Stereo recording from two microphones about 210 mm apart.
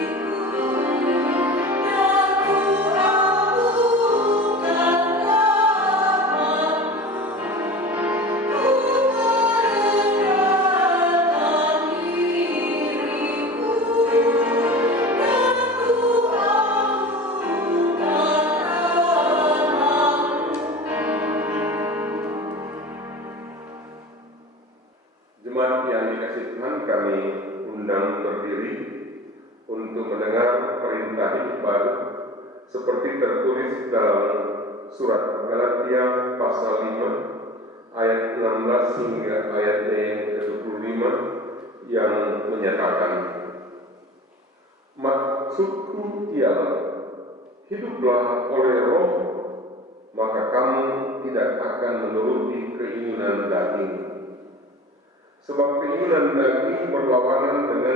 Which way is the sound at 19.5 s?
10° right (ahead or behind).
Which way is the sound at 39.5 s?
15° right (ahead or behind).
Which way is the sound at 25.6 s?
15° right (ahead or behind).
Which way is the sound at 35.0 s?
20° right (ahead or behind).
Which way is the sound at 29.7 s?
15° right (ahead or behind).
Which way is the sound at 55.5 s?
20° right (ahead or behind).